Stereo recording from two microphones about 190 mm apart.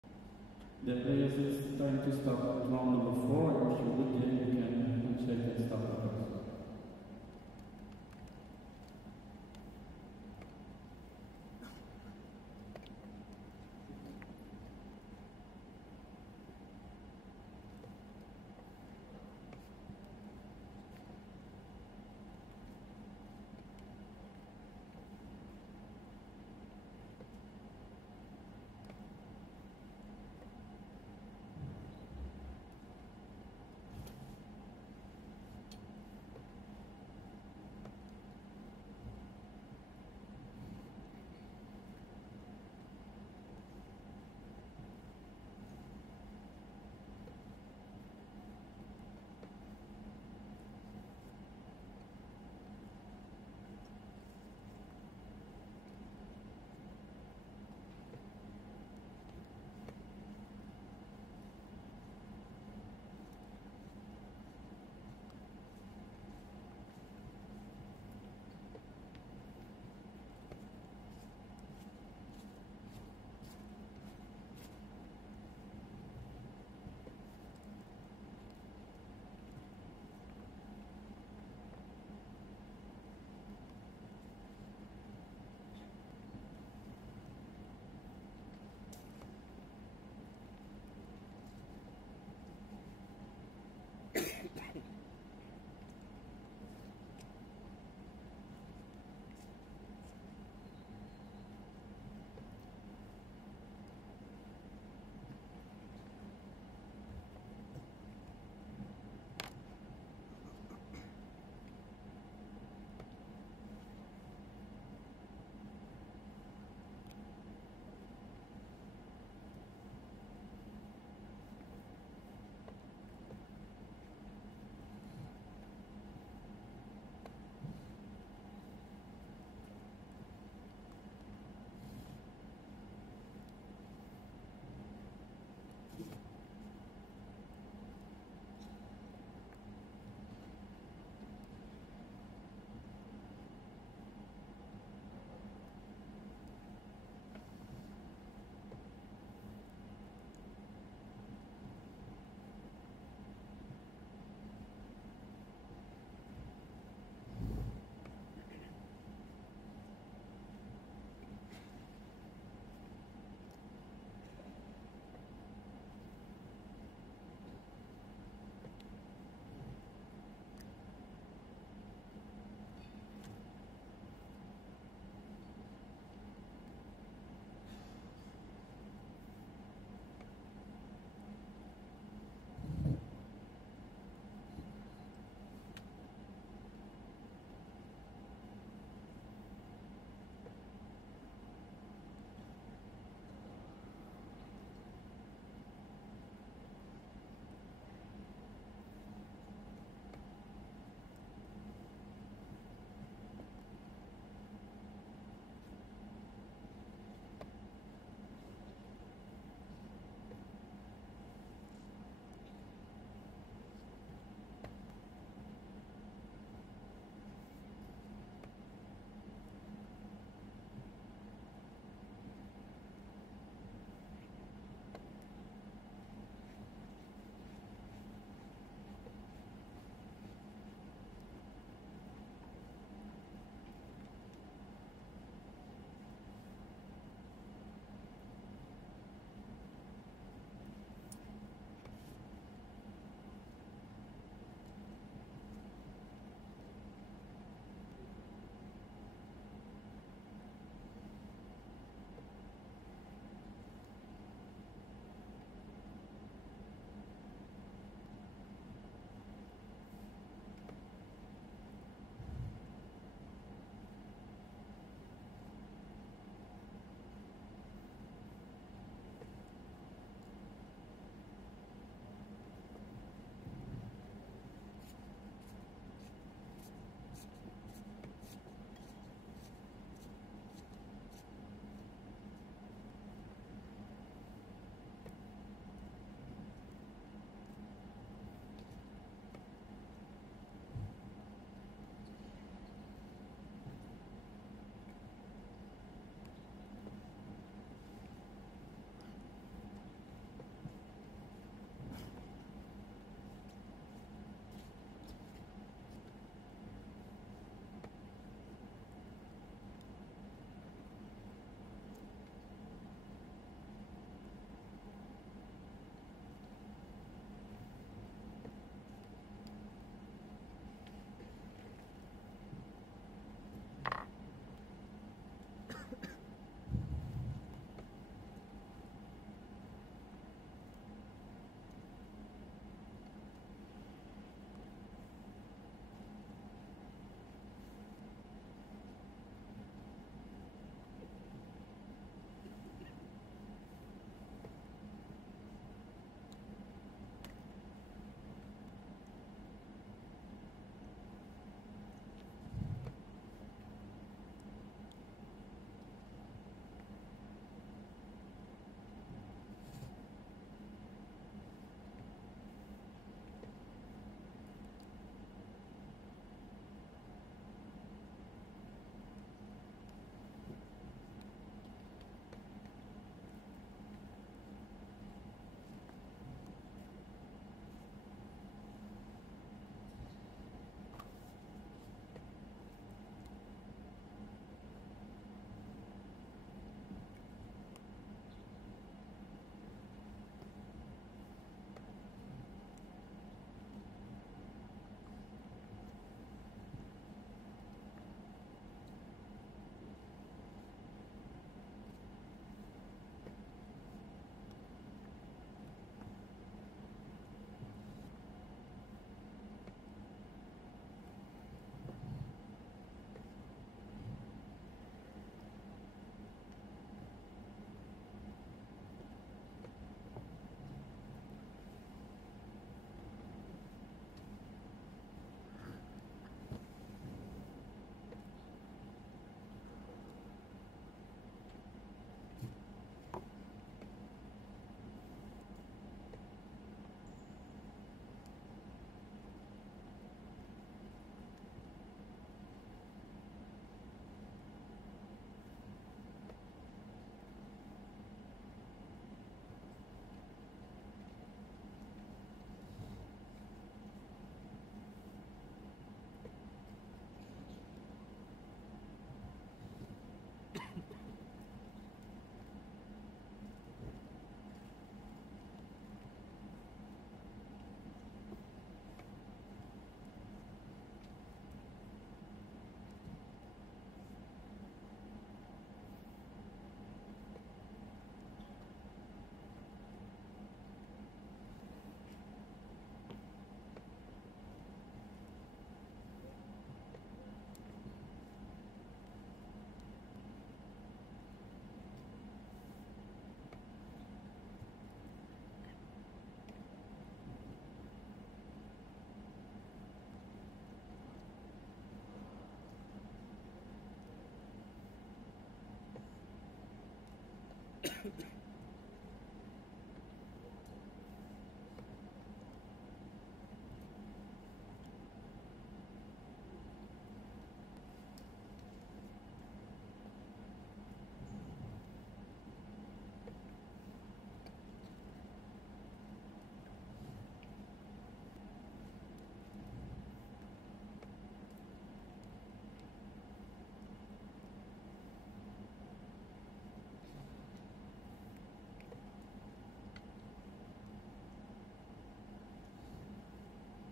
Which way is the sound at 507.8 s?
55° left (ahead or behind).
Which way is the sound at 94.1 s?
55° left (ahead or behind).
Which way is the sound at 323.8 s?
10° right (ahead or behind).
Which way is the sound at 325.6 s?
15° right (ahead or behind).